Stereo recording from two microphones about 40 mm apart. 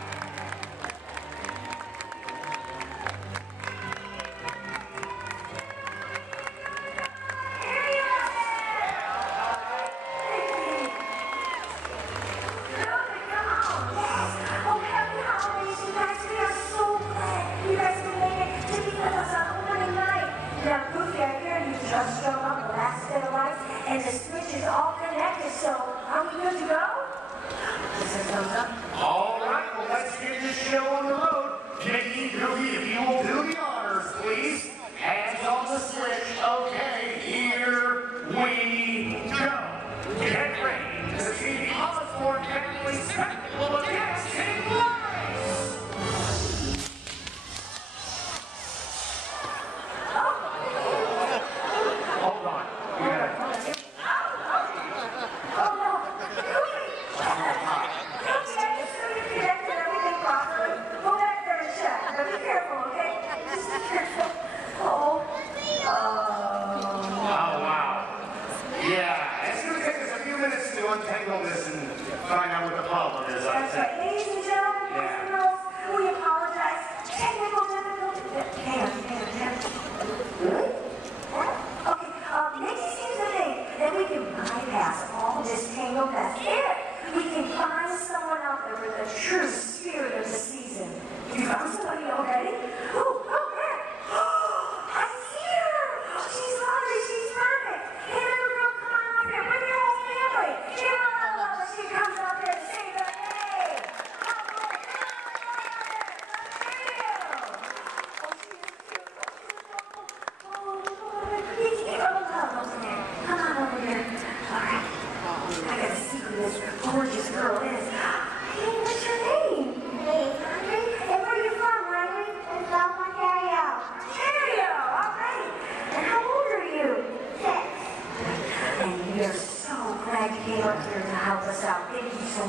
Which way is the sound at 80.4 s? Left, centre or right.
Centre.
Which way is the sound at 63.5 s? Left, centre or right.
Right.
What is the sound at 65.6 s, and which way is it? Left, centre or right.
Children playing, right.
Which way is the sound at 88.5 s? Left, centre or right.
Centre.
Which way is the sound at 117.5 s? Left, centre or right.
Centre.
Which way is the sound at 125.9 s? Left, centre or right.
Centre.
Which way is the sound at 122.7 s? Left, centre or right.
Left.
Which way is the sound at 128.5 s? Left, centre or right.
Left.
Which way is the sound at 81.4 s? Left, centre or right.
Centre.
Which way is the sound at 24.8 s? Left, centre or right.
Centre.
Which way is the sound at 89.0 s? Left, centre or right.
Centre.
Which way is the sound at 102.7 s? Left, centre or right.
Left.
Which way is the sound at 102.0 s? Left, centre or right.
Right.